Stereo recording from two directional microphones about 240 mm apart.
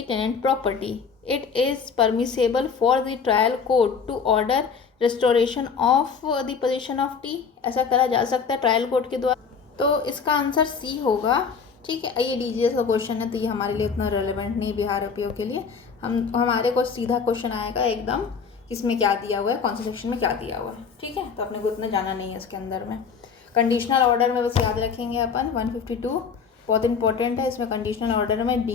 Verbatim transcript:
tenant property. It is permissible for the trial court to order restoration of the possession of T. ऐसा करा जा सकता है trial court के द्वारा. तो इसका आंसर सी होगा. ठीक है, ये डीजीएस का क्वेश्चन है तो ये हमारे लिए उतना रेलेवेंट नहीं बिहार उपयोग के लिए. हम हमारे को सीधा क्वेश्चन आएगा एकदम इसमें क्या दिया हुआ है, कौन से सेक्शन में क्या दिया हुआ है. ठीक है, तो अपने को इतना जाना नहीं है इसके अंदर में. कंडीशनल ऑर्डर में बस याद रखेंगे अपन वन फिफ्टी टू बहुत इंपॉर्टेंट है. इसमें कंडीशनल ऑर्डर में डी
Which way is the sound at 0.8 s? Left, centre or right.
Left.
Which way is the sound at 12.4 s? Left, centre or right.
Left.